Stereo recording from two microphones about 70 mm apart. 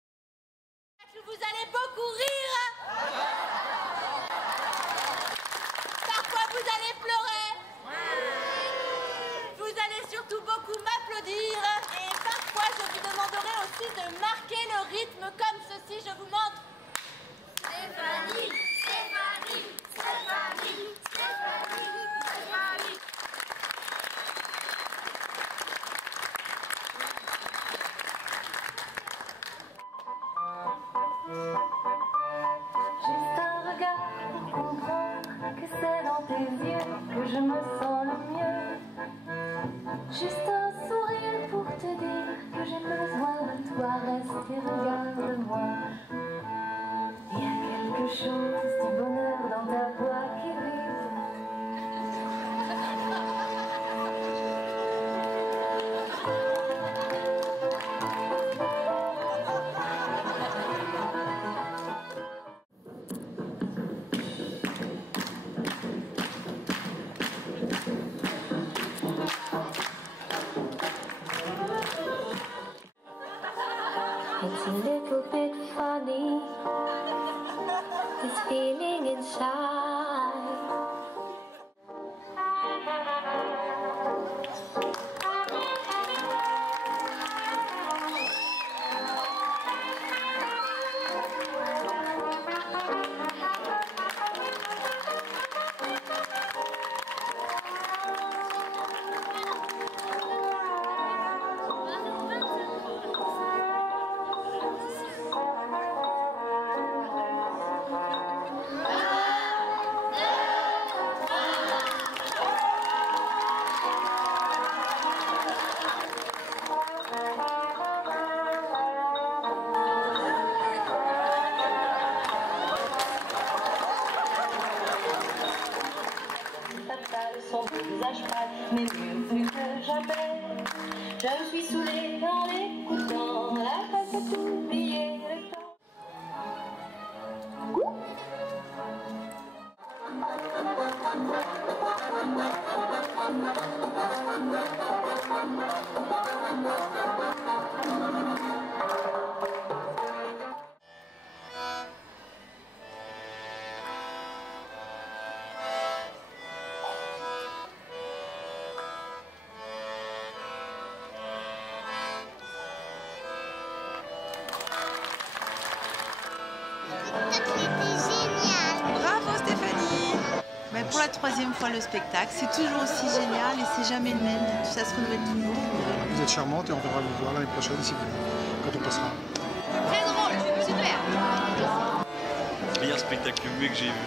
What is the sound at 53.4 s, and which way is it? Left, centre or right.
Music, left.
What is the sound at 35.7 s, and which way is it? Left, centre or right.
Music, left.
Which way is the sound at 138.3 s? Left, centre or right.
Centre.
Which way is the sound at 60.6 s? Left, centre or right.
Centre.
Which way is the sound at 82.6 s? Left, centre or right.
Centre.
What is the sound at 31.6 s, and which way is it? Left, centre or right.
Music, left.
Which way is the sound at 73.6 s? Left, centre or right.
Right.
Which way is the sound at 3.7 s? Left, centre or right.
Right.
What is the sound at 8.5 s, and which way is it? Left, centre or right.
Carnatic music, centre.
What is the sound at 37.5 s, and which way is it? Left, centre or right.
Music, centre.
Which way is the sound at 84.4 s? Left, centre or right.
Centre.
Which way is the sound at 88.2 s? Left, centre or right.
Left.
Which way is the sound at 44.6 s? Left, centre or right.
Centre.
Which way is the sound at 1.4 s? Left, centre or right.
Centre.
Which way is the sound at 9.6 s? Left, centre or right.
Centre.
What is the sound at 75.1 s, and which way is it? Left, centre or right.
Music, centre.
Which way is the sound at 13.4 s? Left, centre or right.
Centre.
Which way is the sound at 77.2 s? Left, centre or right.
Right.